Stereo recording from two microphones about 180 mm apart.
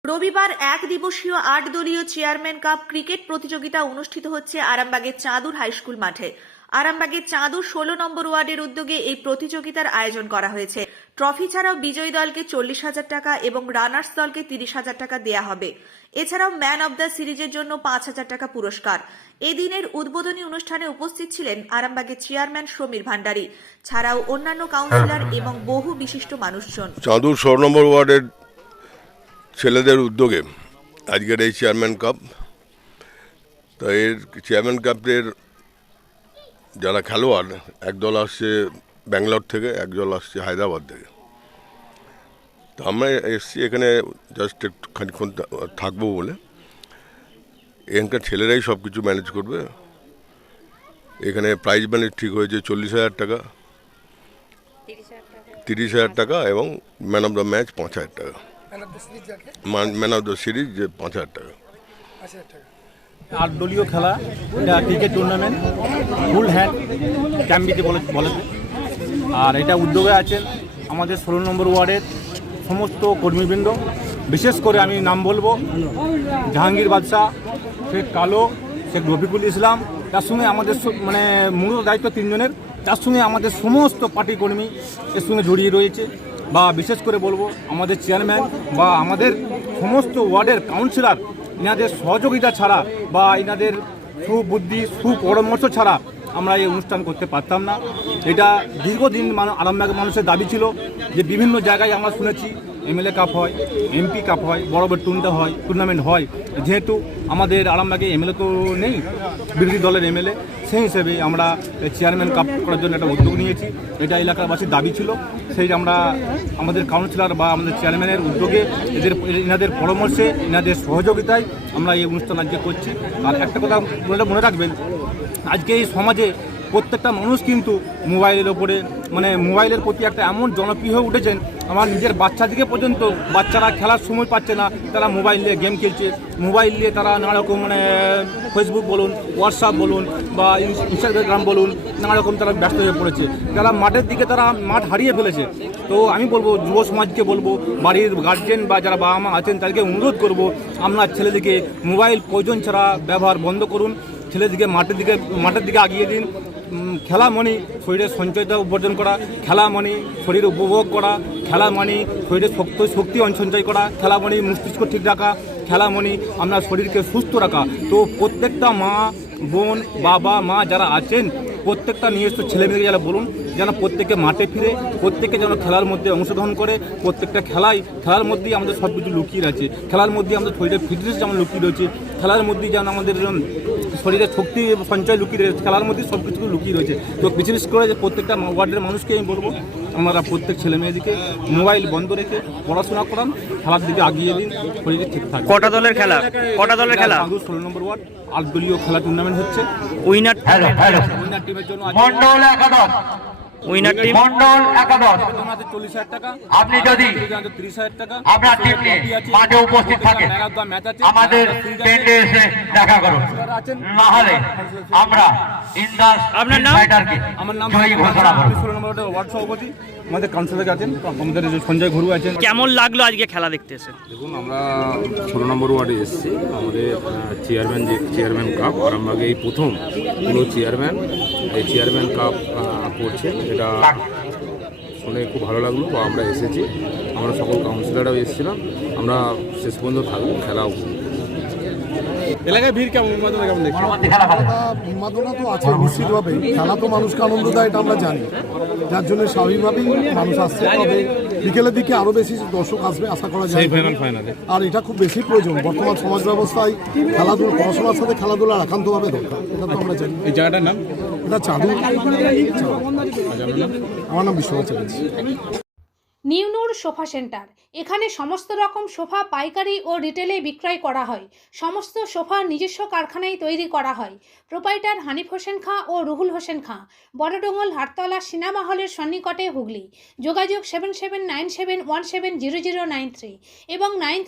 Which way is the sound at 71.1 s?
15° left (ahead or behind).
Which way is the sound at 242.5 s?
65° right (ahead or behind).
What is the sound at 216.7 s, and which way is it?
A man's voice, 55° left (ahead or behind).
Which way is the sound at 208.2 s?
55° left (ahead or behind).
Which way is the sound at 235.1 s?
20° left (ahead or behind).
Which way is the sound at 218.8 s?
20° left (ahead or behind).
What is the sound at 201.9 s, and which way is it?
A man's voice, 60° left (ahead or behind).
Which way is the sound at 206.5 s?
55° left (ahead or behind).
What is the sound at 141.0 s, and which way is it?
A man's voice, 20° left (ahead or behind).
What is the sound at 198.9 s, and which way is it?
A man's voice, 20° left (ahead or behind).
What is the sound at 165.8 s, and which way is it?
A man's voice, 15° left (ahead or behind).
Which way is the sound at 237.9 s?
20° left (ahead or behind).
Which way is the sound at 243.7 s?
30° left (ahead or behind).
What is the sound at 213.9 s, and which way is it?
A man's voice, 55° left (ahead or behind).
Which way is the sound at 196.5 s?
15° left (ahead or behind).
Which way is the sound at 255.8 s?
25° left (ahead or behind).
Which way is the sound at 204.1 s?
55° left (ahead or behind).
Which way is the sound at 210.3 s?
20° left (ahead or behind).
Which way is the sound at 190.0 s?
20° left (ahead or behind).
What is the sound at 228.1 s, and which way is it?
A man's voice, 15° left (ahead or behind).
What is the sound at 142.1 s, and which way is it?
A man's voice, 25° left (ahead or behind).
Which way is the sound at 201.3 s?
20° left (ahead or behind).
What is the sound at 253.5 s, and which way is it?
A man's voice, 65° left (ahead or behind).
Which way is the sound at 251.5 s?
20° left (ahead or behind).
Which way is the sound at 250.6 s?
65° left (ahead or behind).